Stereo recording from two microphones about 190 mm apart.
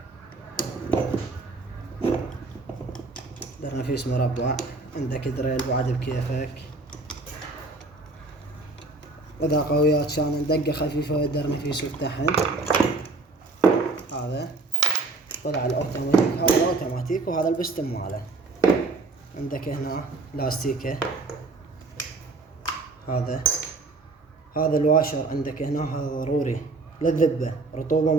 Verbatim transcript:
درنا فيس مربع، عندك دريل بعد بكيفك. إذا قويات كان دقة خفيفة درنا فيس تحت. هذا طلع الأوتوماتيك، هذا الأوتوماتيك وهذا البستم ماله. عندك هنا لاستيكة، هذا هذا الواشر عندك هنا، هذا ضروري للذبة، رطوبة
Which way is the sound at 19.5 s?
50° left (ahead or behind).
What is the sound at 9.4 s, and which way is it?
Speech, 55° left (ahead or behind).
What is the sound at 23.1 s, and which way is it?
Speech, 50° left (ahead or behind).